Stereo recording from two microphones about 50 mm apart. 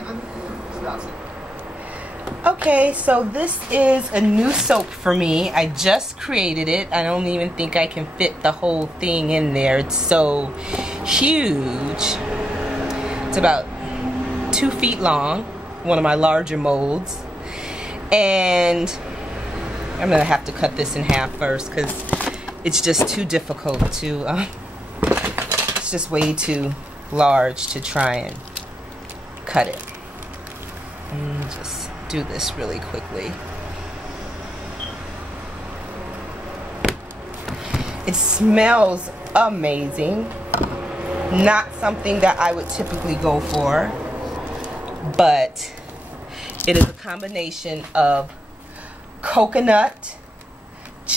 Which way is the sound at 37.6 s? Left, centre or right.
Centre.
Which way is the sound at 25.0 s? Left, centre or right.
Right.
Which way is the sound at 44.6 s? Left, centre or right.
Right.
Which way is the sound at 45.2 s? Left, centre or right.
Centre.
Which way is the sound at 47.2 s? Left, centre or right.
Centre.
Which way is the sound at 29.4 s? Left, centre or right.
Centre.